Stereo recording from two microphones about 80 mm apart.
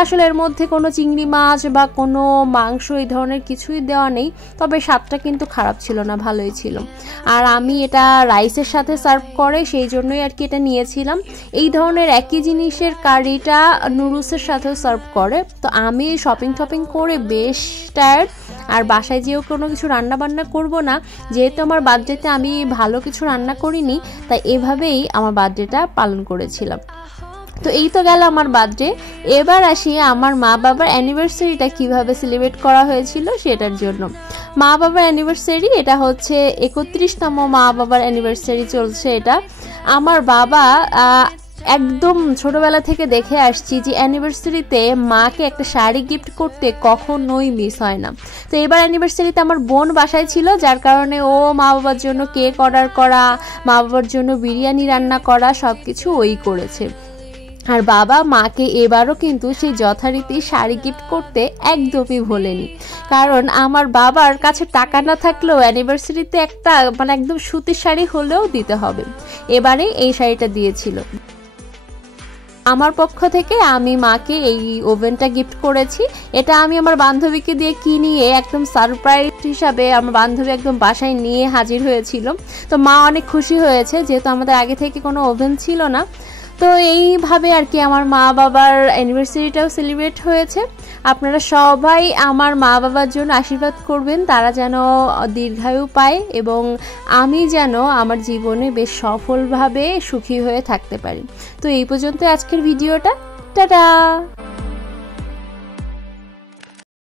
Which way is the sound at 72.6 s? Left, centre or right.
Left.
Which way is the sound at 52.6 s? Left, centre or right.
Left.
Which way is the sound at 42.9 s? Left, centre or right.
Left.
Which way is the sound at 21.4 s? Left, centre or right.
Left.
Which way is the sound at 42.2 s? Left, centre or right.
Left.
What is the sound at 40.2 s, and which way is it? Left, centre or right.
A woman's voice, left.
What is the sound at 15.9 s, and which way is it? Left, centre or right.
A woman's voice, left.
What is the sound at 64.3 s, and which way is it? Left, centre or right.
Speech, left.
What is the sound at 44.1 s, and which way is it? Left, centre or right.
A woman's voice, left.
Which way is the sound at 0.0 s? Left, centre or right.
Left.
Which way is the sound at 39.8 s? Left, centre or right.
Left.